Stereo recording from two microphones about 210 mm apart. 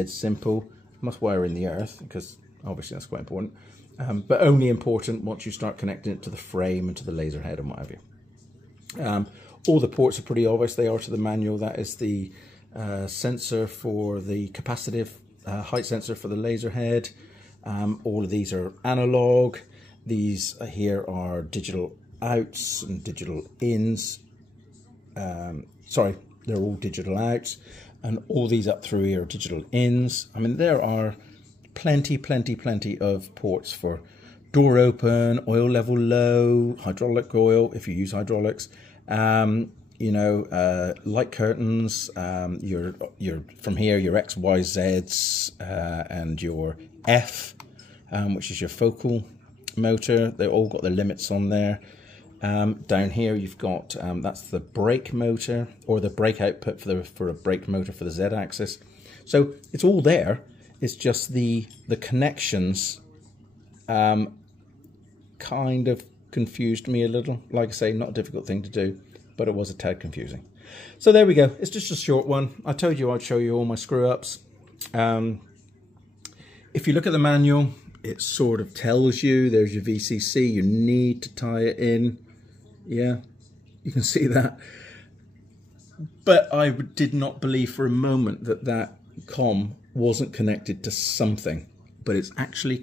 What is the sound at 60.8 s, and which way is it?
Speech, 45° right (ahead or behind).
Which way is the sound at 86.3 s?
Centre (ahead or behind).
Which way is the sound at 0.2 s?
10° right (ahead or behind).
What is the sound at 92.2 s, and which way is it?
Speech, 90° right.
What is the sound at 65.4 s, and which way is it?
Speech, 45° right (ahead or behind).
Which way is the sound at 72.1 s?
Centre (ahead or behind).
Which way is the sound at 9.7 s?
10° right (ahead or behind).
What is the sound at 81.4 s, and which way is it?
Speech, centre (ahead or behind).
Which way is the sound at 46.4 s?
45° right (ahead or behind).